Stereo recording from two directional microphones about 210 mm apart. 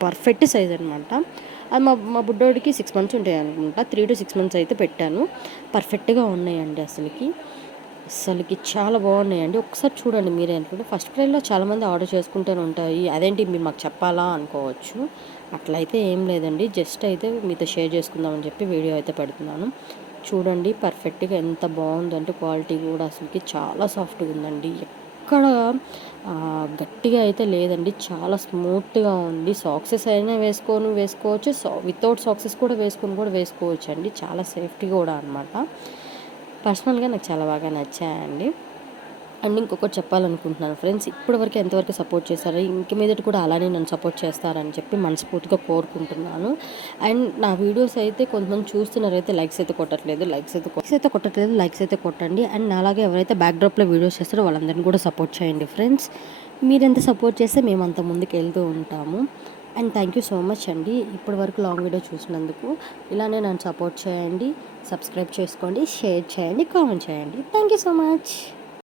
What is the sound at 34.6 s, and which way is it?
Speech, 25° right (ahead or behind).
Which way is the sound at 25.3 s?
25° right (ahead or behind).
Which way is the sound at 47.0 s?
30° right (ahead or behind).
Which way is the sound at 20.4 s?
30° right (ahead or behind).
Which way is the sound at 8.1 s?
30° right (ahead or behind).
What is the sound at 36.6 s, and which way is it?
Speech, 25° right (ahead or behind).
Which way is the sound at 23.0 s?
25° right (ahead or behind).